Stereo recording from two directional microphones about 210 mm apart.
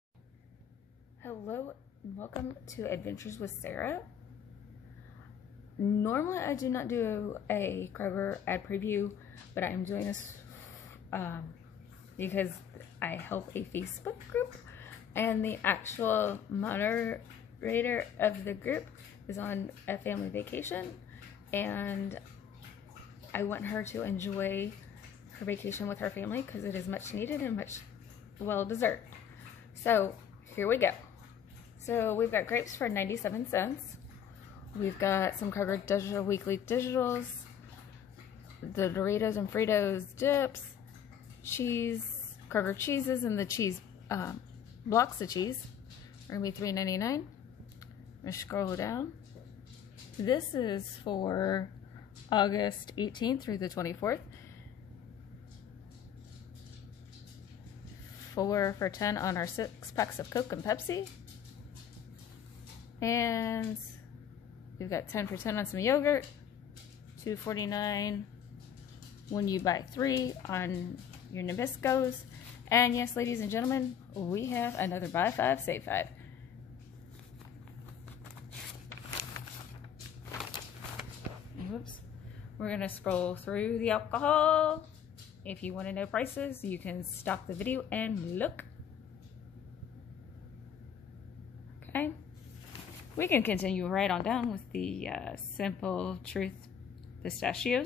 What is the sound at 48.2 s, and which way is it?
A woman's voice, 15° left (ahead or behind).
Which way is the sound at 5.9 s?
10° left (ahead or behind).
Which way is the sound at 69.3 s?
15° left (ahead or behind).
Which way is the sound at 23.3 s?
10° left (ahead or behind).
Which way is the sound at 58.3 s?
15° left (ahead or behind).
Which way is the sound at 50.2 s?
20° left (ahead or behind).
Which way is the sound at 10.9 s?
10° left (ahead or behind).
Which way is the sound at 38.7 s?
10° left (ahead or behind).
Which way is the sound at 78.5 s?
5° left (ahead or behind).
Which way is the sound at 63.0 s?
15° left (ahead or behind).